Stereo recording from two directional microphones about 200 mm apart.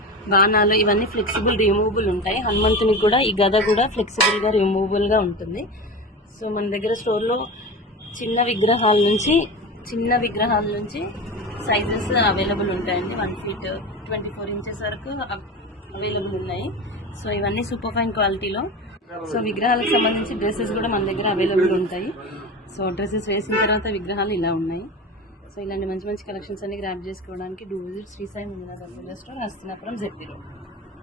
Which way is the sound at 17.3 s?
60° left (ahead or behind).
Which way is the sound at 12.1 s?
55° left (ahead or behind).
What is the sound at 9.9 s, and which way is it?
A woman's voice, 45° left (ahead or behind).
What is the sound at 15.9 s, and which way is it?
A man's voice, 60° left (ahead or behind).